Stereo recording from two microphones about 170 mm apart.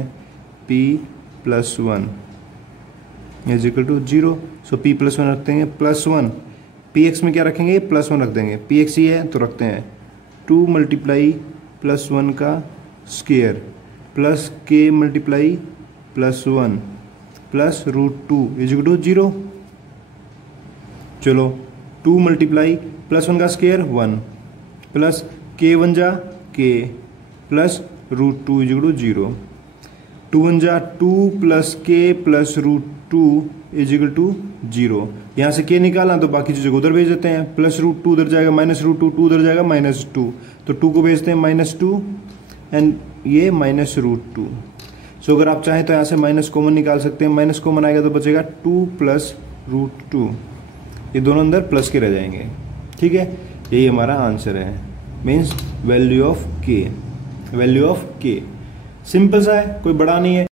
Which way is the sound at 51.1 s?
55° right (ahead or behind).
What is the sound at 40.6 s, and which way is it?
Speech, 55° right (ahead or behind).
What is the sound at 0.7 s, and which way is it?
Speech, 65° right (ahead or behind).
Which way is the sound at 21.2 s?
60° right (ahead or behind).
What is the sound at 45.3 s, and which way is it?
Speech, 55° right (ahead or behind).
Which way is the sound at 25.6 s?
60° right (ahead or behind).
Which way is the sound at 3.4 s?
65° right (ahead or behind).